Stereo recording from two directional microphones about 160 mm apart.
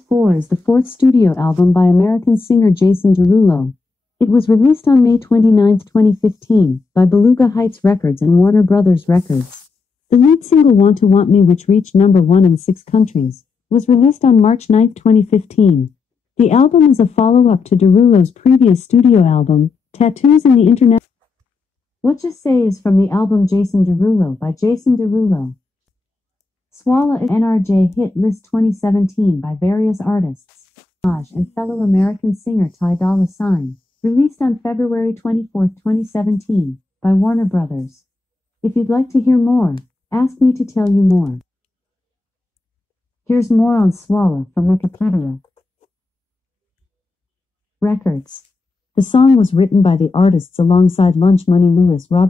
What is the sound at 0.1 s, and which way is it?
Speech, 5° right (ahead or behind).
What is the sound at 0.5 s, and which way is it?
Speech, 15° left (ahead or behind).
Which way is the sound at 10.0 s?
45° left (ahead or behind).